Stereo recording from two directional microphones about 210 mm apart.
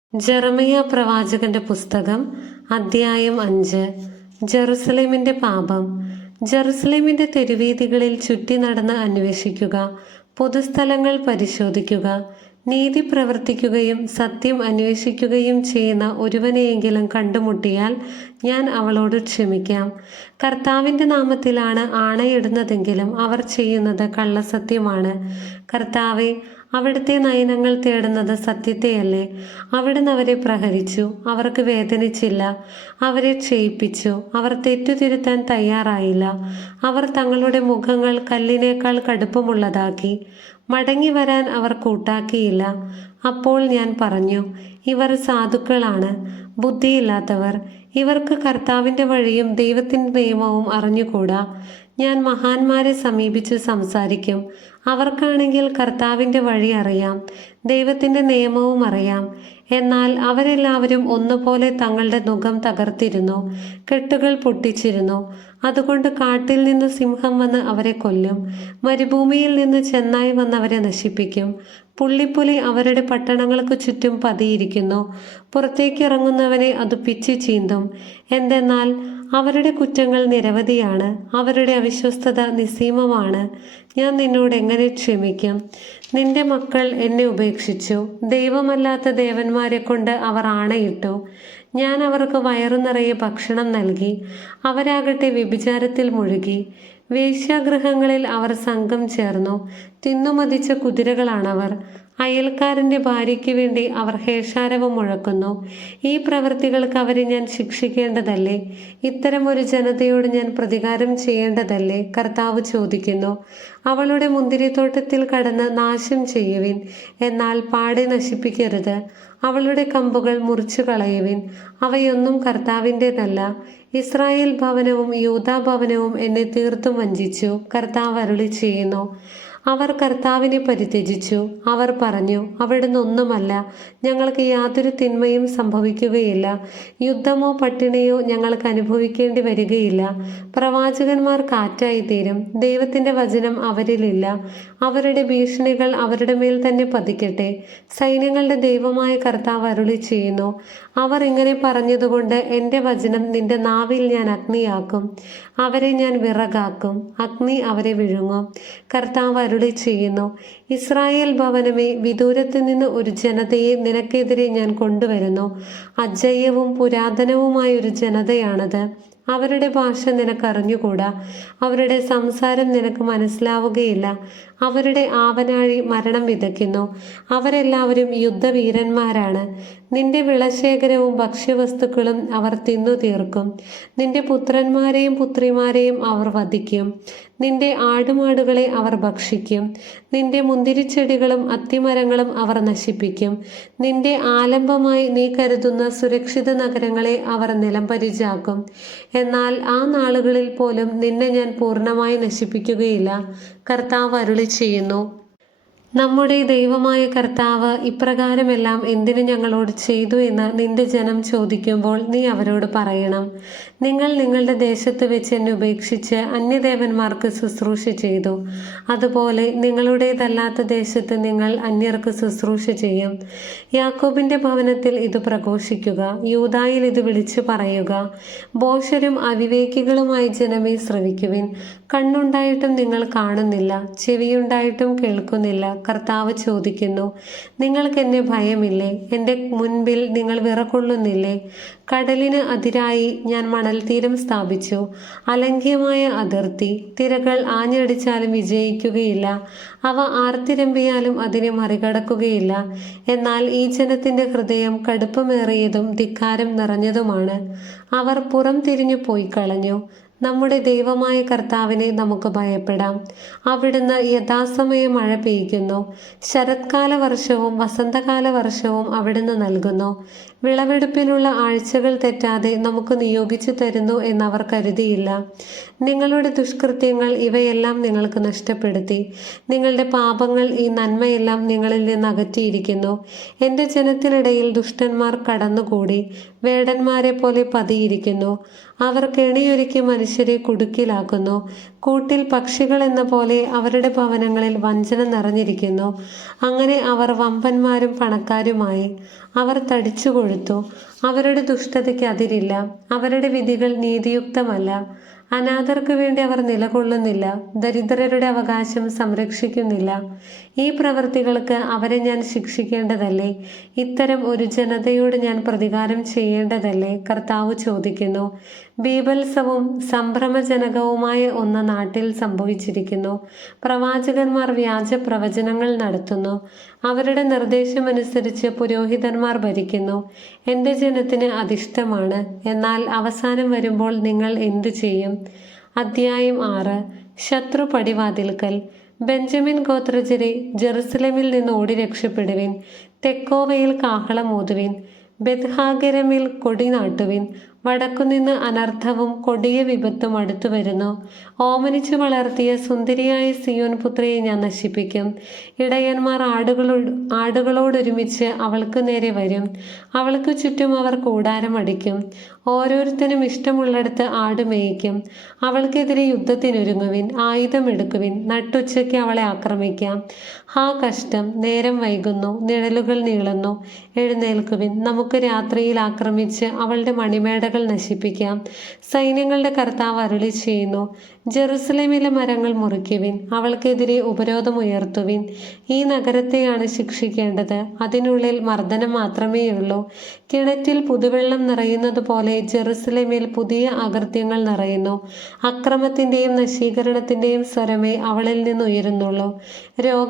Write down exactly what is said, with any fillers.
ജെറമിയ പ്രവാചകന്റെ പുസ്തകം അധ്യായം അഞ്ച്. ജെറുസലേമിന്റെ പാപം. ജെറുസലേമിന്റെ തെരുവീഥികളിൽ ചുറ്റി നടന്ന് അന്വേഷിക്കുക, പൊതുസ്ഥലങ്ങൾ പരിശോധിക്കുക. നീതി പ്രവർത്തിക്കുകയും സത്യം അന്വേഷിക്കുകയും ചെയ്യുന്ന ഒരുവനെയെങ്കിലും കണ്ടുമുട്ടിയാൽ ഞാൻ അവളോട് ക്ഷമിക്കാം. കർത്താവിൻ്റെ നാമത്തിലാണ് ആണയിടുന്നതെങ്കിലും അവർ ചെയ്യുന്നത് കള്ളസത്യമാണ്. കർത്താവെ, അവിടുത്തെ നയനങ്ങൾ തേടുന്നത് സത്യത്തെയല്ലേ? അവിടുന്ന് അവരെ പ്രഹരിച്ചു, അവർക്ക് വേദനിച്ചില്ല. അവരെ ക്ഷയിപ്പിച്ചു, അവർ തെറ്റുതിരുത്താൻ തയ്യാറായില്ല. അവർ തങ്ങളുടെ മുഖങ്ങൾ കല്ലിനേക്കാൾ കടുപ്പമുള്ളതാക്കി. മടങ്ങി വരാൻ അവർ കൂട്ടാക്കിയില്ല. അപ്പോൾ ഞാൻ പറഞ്ഞു, ഇവർ സാധുക്കളാണ്, ബുദ്ധിയില്ലാത്തവർ. ഇവർക്ക് കർത്താവിൻ്റെ വഴിയും ദൈവത്തിൻ്റെ നിയമവും അറിഞ്ഞുകൂടാ. ഞാൻ മഹാന്മാരെ സമീപിച്ച് സംസാരിക്കും. അവർക്കാണെങ്കിൽ കർത്താവിൻ്റെ വഴി അറിയാം, ദൈവത്തിൻ്റെ നിയമവും അറിയാം. എന്നാൽ അവരെല്ലാവരും ഒന്നുപോലെ തങ്ങളുടെ നുകം തകർത്തിരുന്നു, കെട്ടുകൾ പൊട്ടിച്ചിരുന്നു. അതുകൊണ്ട് കാട്ടിൽ നിന്ന് സിംഹം വന്ന് അവരെ കൊല്ലും, മരുഭൂമിയിൽ നിന്ന് ചെന്നായി വന്നവരെ നശിപ്പിക്കും. പുള്ളിപ്പുലി അവരുടെ പട്ടണങ്ങൾക്ക് ചുറ്റും പതിയിരിക്കുന്നു. പുറത്തേക്ക് ഇറങ്ങുന്നവനെ അത് പിച്ചി ചീന്തും. എന്തെന്നാൽ അവരുടെ കുറ്റങ്ങൾ നിരവധിയാണ്, അവരുടെ അവിശ്വസ്തത നിസ്സീമമാണ്. ഞാൻ നിന്നോട് എങ്ങനെ ക്ഷമിക്കും? നിന്റെ മക്കൾ എന്നെ ഉപേക്ഷിച്ചു. ദൈവമല്ലാത്ത ദേവന്മാരെ കൊണ്ട് അവർ ആണയിട്ടു. ഞാൻ അവർക്ക് വയറു നിറയെ ഭക്ഷണം നൽകി. അവരാകട്ടെ വ്യഭിചാരത്തിൽ മുഴുകി. വേശ്യാഗൃഹങ്ങളിൽ അവർ സംഘം ചേർന്നു. തിന്നുമതിച്ച കുതിരകളാണവർ. അയൽക്കാരൻ്റെ ഭാര്യയ്ക്ക് വേണ്ടി അവർ ഹേഷാരവം മുഴക്കുന്നു. ഈ പ്രവൃത്തികൾക്ക് അവരെ ഞാൻ ശിക്ഷിക്കേണ്ടതല്ലേ? ഇത്തരമൊരു ജനതയോട് ഞാൻ പ്രതികാരം ചെയ്യേണ്ടതല്ലേ? കർത്താവ് ചോദിക്കുന്നു. അവളുടെ മുന്തിരിത്തോട്ടത്തിൽ കടന്ന് നാശം ചെയ്യുവിൻ, എന്നാൽ പാടെ നശിപ്പിക്കരുത്. അവളുടെ കമ്പുകൾ മുറിച്ചു കളയുവിൻ, അവയൊന്നും കർത്താവിൻ്റെതല്ല. ഇസ്രായേൽ ഭവനവും യൂദാ ഭവനവും എന്നെ തീർത്തും വഞ്ചിച്ചു, കർത്താവ് അരുളി ചെയ്യുന്നു. അവർ കർത്താവിനെ പരിത്യജിച്ചു. അവർ പറഞ്ഞു, അവിടുന്ന് ഒന്നുമല്ല, ഞങ്ങൾക്ക് യാതൊരു തിന്മയും സംഭവിക്കുകയില്ല. യുദ്ധമോ പട്ടിണിയോ ഞങ്ങൾക്ക് അനുഭവിക്കേണ്ടി വരികയില്ല. പ്രവാചകന്മാർ കാറ്റായി തീരും, ദൈവത്തിൻ്റെ വചനം അവരിലില്ല. അവരുടെ ഭീഷണികൾ അവരുടെ മേൽ തന്നെ പതിക്കട്ടെ. സൈന്യങ്ങളുടെ ദൈവമായ കർത്താവ് അരുളി ചെയ്യുന്നു. അവർ ഇങ്ങനെ പറഞ്ഞതുകൊണ്ട് എൻ്റെ വചനം നിന്റെ നാവിൽ ഞാൻ അഗ്നിയാക്കും, അവരെ ഞാൻ വിറകാക്കും, അഗ്നി അവരെ വിഴുങ്ങും. കർത്താവ് അരുളി ചെയ്യുന്നു. ഇസ്രായേൽ ഭവനമേ, വിദൂരത്ത് നിന്ന് ഒരു ജനതയെ നിനക്കെതിരെ ഞാൻ കൊണ്ടുവരുന്നു. അജയ്യവും പുരാതനവുമായ ഒരു ജനതയാണത്. അവരുടെ ഭാഷ നിനക്ക് അറിഞ്ഞുകൂടാ, അവരുടെ സംസാരം നിനക്ക് മനസ്സിലാവുകയില്ല. അവരുടെ ആവനാഴി മരണം വിതയ്ക്കുന്നു. അവരെല്ലാവരും യുദ്ധവീരന്മാരാണ്. നിന്റെ വിളശേഖരവും ഭക്ഷ്യവസ്തുക്കളും അവർ തിന്നു തീർക്കും. നിന്റെ പുത്രന്മാരെയും പുത്രിമാരെയും അവർ വധിക്കും. നിന്റെ ആടുമാടുകളെ അവർ ഭക്ഷിക്കും. നിന്റെ മുന്തിരിച്ചെടികളും അത്തിമരങ്ങളും അവർ നശിപ്പിക്കും. നിന്റെ ആലംബമായി നീ കരുതുന്ന സുരക്ഷിത നഗരങ്ങളെ അവർ നിലംപരിചാക്കും. എന്നാൽ ആ നാളുകളിൽ പോലും നിന്നെ ഞാൻ പൂർണ്ണമായി നശിപ്പിക്കുകയില്ല, കർത്താവ് അരുളി ചെയ്യുന്നു. നമ്മുടെ ദൈവമായ കർത്താവ് ഇപ്രകാരമെല്ലാം എന്തിനു ഞങ്ങളോട് ചെയ്തു എന്ന് നിന്റെ ജനം ചോദിക്കുമ്പോൾ നീ അവരോട് പറയണം, നിങ്ങൾ നിങ്ങളുടെ ദേശത്ത് വെച്ച് എന്നെ ഉപേക്ഷിച്ച് അന്യദേവന്മാർക്ക് ശുശ്രൂഷ ചെയ്തു. അതുപോലെ നിങ്ങളുടേതല്ലാത്ത ദേശത്ത് നിങ്ങൾ അന്യർക്ക് ശുശ്രൂഷ ചെയ്യും. യാക്കോബിന്റെ ഭവനത്തിൽ ഇത് പ്രഘോഷിക്കുക, യൂദായിൽ ഇത് വിളിച്ചു പറയുക. ഭോഷരും അവിവേകികളുമായ ജനമേ, ശ്രവിക്കുവിൻ. കണ്ണുണ്ടായിട്ടും നിങ്ങൾ കാണുന്നില്ല, ചെവിയുണ്ടായിട്ടും കേൾക്കുന്നില്ല. കർത്താവ് ചോദിക്കുന്നു, നിങ്ങൾക്ക് എന്നെ ഭയമില്ലേ? എൻ്റെ മുൻപിൽ നിങ്ങൾ വിറകൊള്ളുന്നില്ലേ? കടലിന് അതിരായി ഞാൻ മണൽ തീരം സ്ഥാപിച്ചു, അലംഘ്യമായ അതിർത്തി. തിരകൾ ആഞ്ഞടിച്ചാലും വിജയിക്കുകയില്ല, അവ ആർത്തിരമ്പിയാലും അതിനെ മറികടക്കുകയില്ല. എന്നാൽ ഈ ജനത്തിൻ്റെ ഹൃദയം കടുപ്പമേറിയതും ധിക്കാരം നിറഞ്ഞതുമാണ്. അവർ പുറം തിരിഞ്ഞു പോയി കളഞ്ഞു. നമ്മുടെ ദൈവമായ കർത്താവിനെ നമുക്ക് ഭയപ്പെടാം. അവിടുന്ന് യഥാസമയം മഴ പെയ്യ്ക്കുന്നു, ശരത്കാല വർഷവും വസന്തകാല വർഷവും അവിടുന്ന് നൽകുന്നു. വിളവെടുപ്പിനുള്ള ആഴ്ചകൾ തെറ്റാതെ നമുക്ക് നിയോഗിച്ചു തരുന്നു എന്നവർ കരുതിയില്ല. നിങ്ങളുടെ ദുഷ്കൃത്യങ്ങൾ ഇവയെല്ലാം നിങ്ങൾക്ക് നഷ്ടപ്പെടുത്തി. നിങ്ങളുടെ പാപങ്ങൾ ഈ നന്മയെല്ലാം നിങ്ങളിൽ നിന്ന് അകറ്റിയിരിക്കുന്നു. എൻ്റെ ജനത്തിനിടയിൽ ദുഷ്ടന്മാർ കടന്നുകൂടി വേടന്മാരെ പോലെ പതിയിരിക്കുന്നു. അവർ കെണിയൊരുക്കി മനുഷ്യരെ കുടുക്കിലാക്കുന്നു. കൂട്ടിൽ പക്ഷികൾ എന്ന പോലെ അവരുടെ ഭവനങ്ങളിൽ വഞ്ചന നിറഞ്ഞിരിക്കുന്നു. അങ്ങനെ അവർ വമ്പന്മാരും പണക്കാരുമായി. അവർ തടിച്ചു കൊഴുത്തു. അവരുടെ ദുഷ്ടതയ്ക്ക് അതിരില്ല. അവരുടെ വിധികൾ നീതിയുക്തമല്ല. അനാഥർക്ക് വേണ്ടി അവർ നിലകൊള്ളുന്നില്ല. ദരിദ്രരുടെ അവകാശം സംരക്ഷിക്കുന്നില്ല. ഈ പ്രവൃത്തികൾക്ക് അവരെ ഞാൻ ശിക്ഷിക്കേണ്ടതല്ലേ? ഇത്തരം ഒരു ജനതയോട് ഞാൻ പ്രതികാരം ചെയ്യേണ്ടതല്ലേ? കർത്താവ് ചോദിക്കുന്നു. ബീഭത്സവും സംഭ്രമജനകവുമായ ഒന്ന് നാട്ടിൽ സംഭവിച്ചിരിക്കുന്നു. പ്രവാചകന്മാർ വ്യാജ പ്രവചനങ്ങൾ നടത്തുന്നു. അവരുടെ നിർദ്ദേശമനുസരിച്ച് പുരോഹിതന്മാർ ഭരിക്കുന്നു. എൻ്റെ ജനത്തിന് അതിഷ്ടമാണ്. എന്നാൽ അവസാനം വരുമ്പോൾ നിങ്ങൾ എന്തു ചെയ്യും? അധ്യായം ആറ്. ശത്രു പടിവാതിൽക്കൽ. ബെഞ്ചമിൻ ഗോത്രജരെ, ജെറുസലേമിൽ നിന്ന് ഓടി രക്ഷപ്പെടുവിൻ. തെക്കോവയിൽ കാഹളമൂതുവിൻ. ബെത്ഹാഗരമിൽ കൊടി നാട്ടുവിൻ. വടക്കുനിന്ന് അനർത്ഥവും കൊടിയ വിപത്തും അടുത്തു വരുന്നു. ഓമനിച്ചു വളർത്തിയ സുന്ദരിയായ സിയോൻ പുത്രിയെ ഞാൻ നശിപ്പിക്കും. ഇടയന്മാർ ആടുകളോട് ആടുകളോടൊരുമിച്ച് അവൾക്ക് നേരെ വരും. അവൾക്ക് ചുറ്റും അവർ കൂടാരം അടിക്കും. ഓരോരുത്തരും ഇഷ്ടമുള്ളിടത്ത് ആട് മേയിക്കും. അവൾക്കെതിരെ യുദ്ധത്തിനൊരുങ്ങുവിൻ. ആയുധമെടുക്കുവിൻ. നട്ടുച്ചയ്ക്ക് അവളെ ആക്രമിക്കാം. ഹാ കഷ്ടം! നേരം വൈകുന്നു, നിഴലുകൾ നീളുന്നു. എഴുന്നേൽക്കുവിൻ, നമുക്ക് രാത്രിയിൽ ആക്രമിച്ച് അവളുടെ മണിമേടകൾ നശിപ്പിക്കാം. സൈന്യങ്ങളുടെ കർത്താവ് അരുളി ചെയ്യുന്നു. ജെറുസലേമിലെ മരങ്ങൾ മുറിക്കുവിൻ. അവൾക്കെതിരെ ഉപരോധം ഉയർത്തുവിൻ. ഈ നഗരത്തെയാണ് ശിക്ഷിക്കേണ്ടത്. അതിനുള്ളിൽ മർദ്ദനം മാത്രമേയുള്ളൂ. കിണറ്റിൽ പുതുവെള്ളം നിറയുന്നത് പോലെ ജെറുസലേമിൽ പുതിയ അകൃത്യങ്ങൾ നിറയുന്നു. അക്രമത്തിന്റെയും നശീകരണത്തിന്റെയും സ്വരമേ അവളിൽ നിന്ന് ഉയരുന്നുള്ളൂ. രോഗ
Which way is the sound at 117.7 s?
15° right (ahead or behind).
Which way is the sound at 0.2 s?
20° right (ahead or behind).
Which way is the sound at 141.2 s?
15° right (ahead or behind).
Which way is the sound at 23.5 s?
20° right (ahead or behind).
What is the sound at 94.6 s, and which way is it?
Speech, 5° right (ahead or behind).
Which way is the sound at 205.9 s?
20° right (ahead or behind).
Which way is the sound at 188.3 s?
20° right (ahead or behind).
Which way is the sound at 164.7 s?
15° right (ahead or behind).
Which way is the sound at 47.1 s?
20° right (ahead or behind).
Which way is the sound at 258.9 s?
20° right (ahead or behind).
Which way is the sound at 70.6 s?
20° right (ahead or behind).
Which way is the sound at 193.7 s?
20° right (ahead or behind).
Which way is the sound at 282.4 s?
20° right (ahead or behind).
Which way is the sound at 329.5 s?
10° right (ahead or behind).